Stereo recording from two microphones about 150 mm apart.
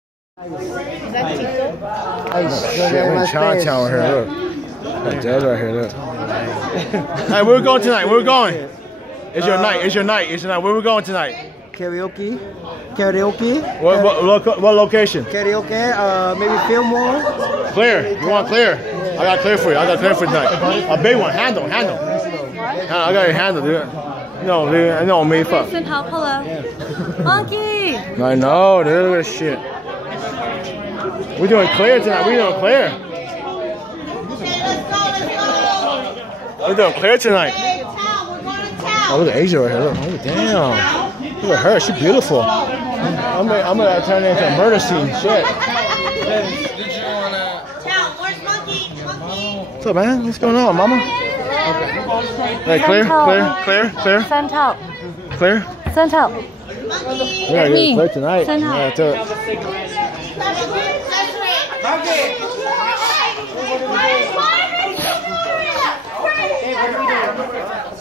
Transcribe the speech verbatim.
Is that Tito? Oh, shit, we're in Chinatown right here, look. That judge right here, look. Hey, where we going tonight? Where we going? It's your uh, night, it's your night, it's your night. Where we going tonight? Karaoke. Karaoke. What, what, what, what location? Karaoke, uh, maybe Fillmore. Clear, you want clear? Yeah. I got clear for you, I got clear for you tonight. A big one, handle, handle. What? I got your handle, dude. No, dude, I know me, fuck. Hello. Monkey! I know, dude, look at this shit. We're doing clear tonight. We're doing clear. We're doing clear tonight. Oh, look at Asia right here. Look. Oh, damn. Look at her. She's beautiful. I'm gonna, I'm gonna turn it into a murder scene. Shit. What's up, man? What's going on, mama? Hey, clear, clear, clear, clear. Send help. Clear. Send help. Yeah, it's clear tonight. Send help. Yeah, too. Okay.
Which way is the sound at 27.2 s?
20° left (ahead or behind).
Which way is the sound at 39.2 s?
20° left (ahead or behind).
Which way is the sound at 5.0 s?
5° left (ahead or behind).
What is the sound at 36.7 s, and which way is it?
A man's voice, 10° left (ahead or behind).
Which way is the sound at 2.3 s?
25° left (ahead or behind).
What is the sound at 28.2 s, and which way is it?
A man's voice, centre (ahead or behind).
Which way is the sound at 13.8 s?
10° left (ahead or behind).